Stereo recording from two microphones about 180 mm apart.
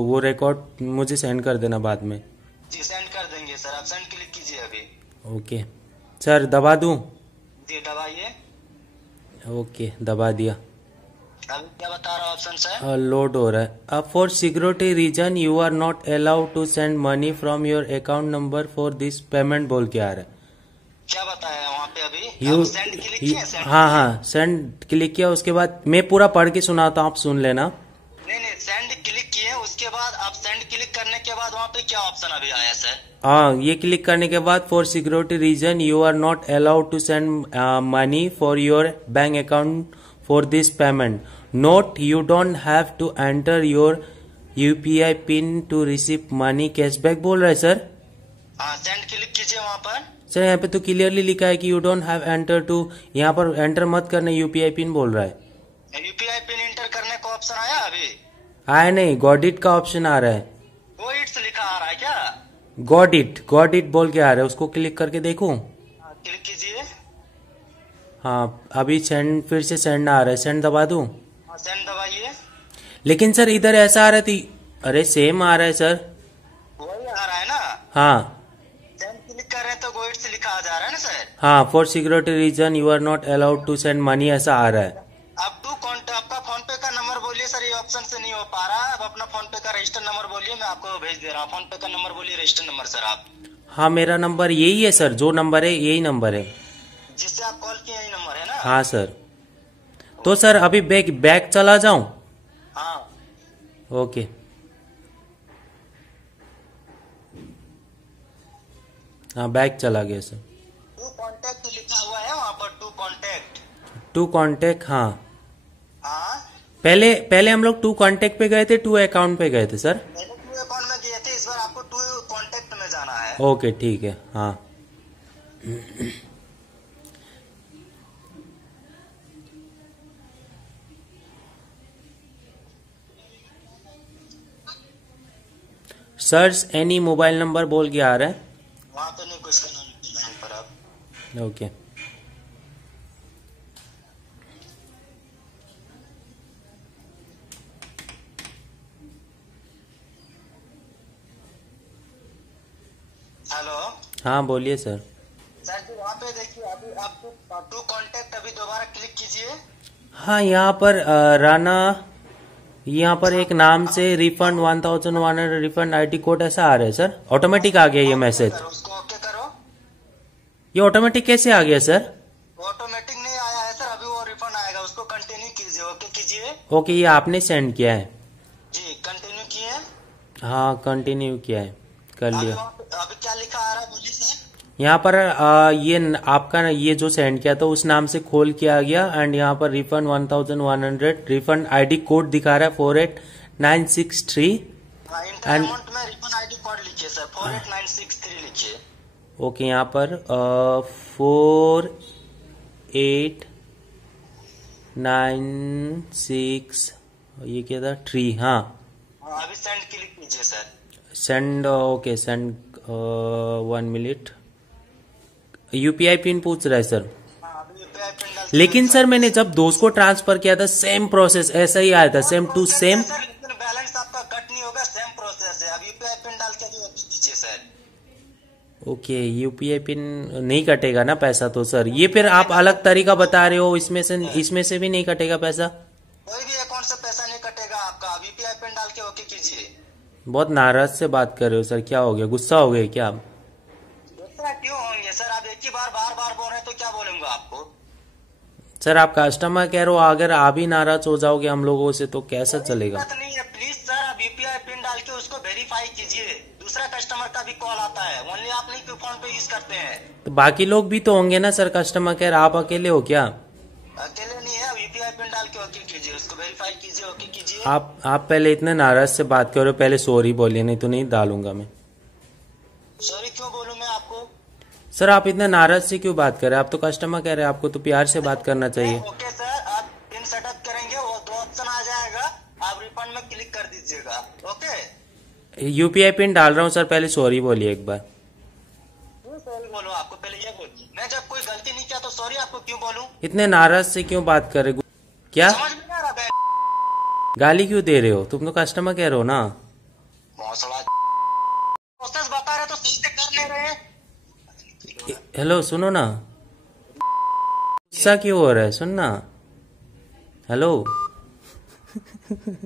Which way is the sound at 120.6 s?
10° left (ahead or behind).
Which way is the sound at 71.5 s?
15° left (ahead or behind).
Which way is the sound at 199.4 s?
5° left (ahead or behind).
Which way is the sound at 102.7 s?
10° left (ahead or behind).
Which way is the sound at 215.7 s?
Centre (ahead or behind).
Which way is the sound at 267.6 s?
Centre (ahead or behind).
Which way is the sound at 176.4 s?
5° left (ahead or behind).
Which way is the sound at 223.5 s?
15° left (ahead or behind).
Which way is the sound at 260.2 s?
Centre (ahead or behind).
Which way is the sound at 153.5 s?
10° left (ahead or behind).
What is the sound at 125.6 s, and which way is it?
Speech, centre (ahead or behind).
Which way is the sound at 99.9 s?
Centre (ahead or behind).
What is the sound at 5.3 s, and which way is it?
A man's voice, centre (ahead or behind).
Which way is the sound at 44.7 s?
Centre (ahead or behind).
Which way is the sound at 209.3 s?
25° left (ahead or behind).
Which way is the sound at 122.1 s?
15° left (ahead or behind).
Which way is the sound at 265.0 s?
10° left (ahead or behind).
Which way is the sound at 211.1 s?
Centre (ahead or behind).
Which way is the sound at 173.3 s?
10° left (ahead or behind).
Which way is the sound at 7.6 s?
10° left (ahead or behind).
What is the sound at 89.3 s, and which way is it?
A woman's voice, 5° left (ahead or behind).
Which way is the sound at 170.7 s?
5° left (ahead or behind).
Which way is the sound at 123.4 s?
Centre (ahead or behind).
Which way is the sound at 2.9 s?
10° left (ahead or behind).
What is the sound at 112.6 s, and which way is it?
Music, 10° left (ahead or behind).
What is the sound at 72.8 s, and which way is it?
Speech, centre (ahead or behind).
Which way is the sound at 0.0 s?
Centre (ahead or behind).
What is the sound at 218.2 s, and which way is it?
Speech, centre (ahead or behind).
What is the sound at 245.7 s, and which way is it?
A man's voice, 10° left (ahead or behind).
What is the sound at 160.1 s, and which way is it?
Speech, centre (ahead or behind).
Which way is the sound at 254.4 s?
5° left (ahead or behind).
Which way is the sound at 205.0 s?
5° left (ahead or behind).